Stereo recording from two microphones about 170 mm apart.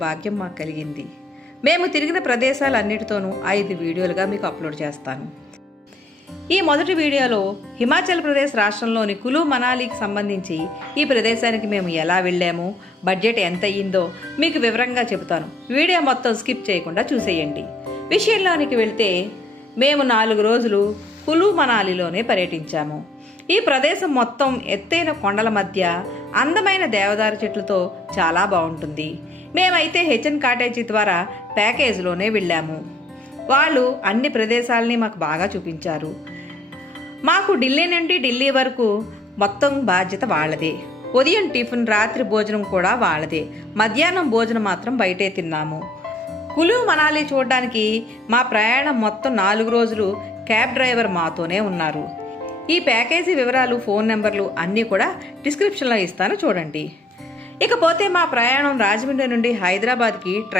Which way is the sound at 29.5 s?
50° right (ahead or behind).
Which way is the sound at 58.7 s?
50° right (ahead or behind).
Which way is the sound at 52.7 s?
10° left (ahead or behind).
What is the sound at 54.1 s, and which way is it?
Speech, 5° left (ahead or behind).